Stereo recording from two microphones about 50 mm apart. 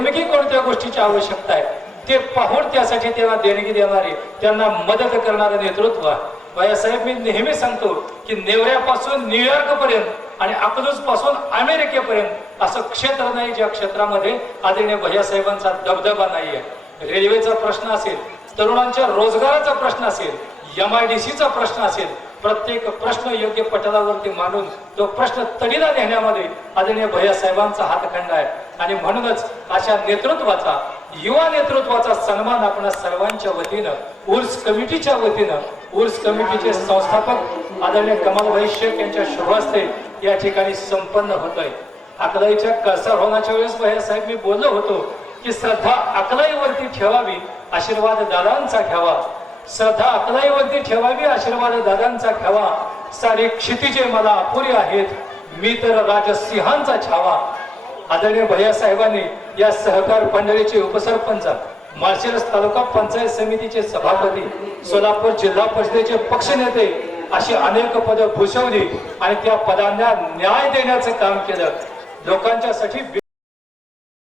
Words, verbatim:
नेमकी कोणत्या गोष्टीची आवश्यकता आहे ते पाहून त्यासाठी त्यांना देणगी देणारे, त्यांना मदत करणारे नेतृत्व. बाळासाहेब, मी नेहमी सांगतो की नेवऱ्यापासून न्यूयॉर्क पर्यंत आणि अकलूज पासून अमेरिकेपर्यंत असं क्षेत्र नाही ज्या क्षेत्रामध्ये आदरणीय भैयासाहेबांचा दबदबा नाहीये. रेल्वेचा प्रश्न असेल, तरुणांच्या रोजगाराचा प्रश्न असेल, एम आय डी सीचा प्रश्न असेल, प्रत्येक प्रश्न योग्य पटलावरती मांडून तो प्रश्न तडीला नेण्यामध्ये आदरणीय भैयासाहेबांचा हातखंडा आहे. आणि म्हणूनच अशा नेतृत्वाचा, युवा नेतृत्वाचा सन्मान आपण सर्वांच्या वतीनं, उर्स कमिटीच्या वतीनं, उर्स कमिटीचे संस्थापक आदरणीय कमालभाई शेख यांच्या शुभ हस्ते या ठिकाणी संपन्न होत आहे. अकलाईच्या कळसा होण्याच्या वेळेस भैयासाहेब मी बोललो होतो की श्रद्धा अकलाईवरती ठेवावी, आशीर्वाद दादांचा घ्यावा. श्रद्धा अकलाईवरती ठेवावी, आशीर्वाद दादांचा घ्यावा. सारे क्षितिजे मला अपुरी आहेत, मी तर राजसिंहांचा छावा. आदरणीय भैयासाहेबांनी या सहकार मंडळीचे उपसरपंच, माळशिरस तालुका पंचायत समितीचे सभापती, सोलापूर जिल्हा परिषदेचे पक्षनेते अशी अनेक पदं भूषवली आणि त्या पदांना न्याय देण्याचं काम केलं. लोकांच्यासाठी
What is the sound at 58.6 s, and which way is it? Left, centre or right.
Speech, centre.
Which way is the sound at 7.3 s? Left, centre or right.
Centre.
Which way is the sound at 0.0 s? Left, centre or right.
Centre.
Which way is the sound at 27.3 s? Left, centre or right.
Centre.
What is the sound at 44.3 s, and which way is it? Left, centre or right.
A man's voice, left.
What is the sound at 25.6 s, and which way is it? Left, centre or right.
A man's voice, centre.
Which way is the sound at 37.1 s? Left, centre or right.
Centre.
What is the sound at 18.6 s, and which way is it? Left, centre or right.
A man's voice, centre.